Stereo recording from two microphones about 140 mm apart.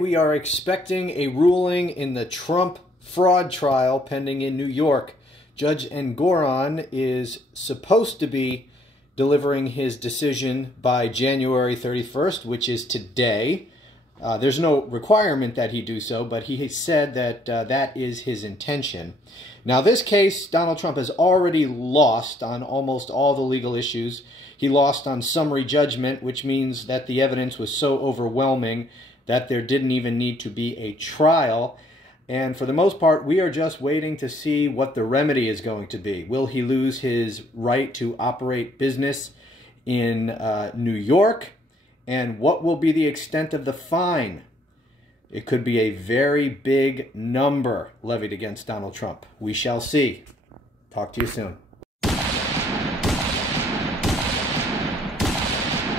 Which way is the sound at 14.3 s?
30° left (ahead or behind).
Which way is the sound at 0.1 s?
55° left (ahead or behind).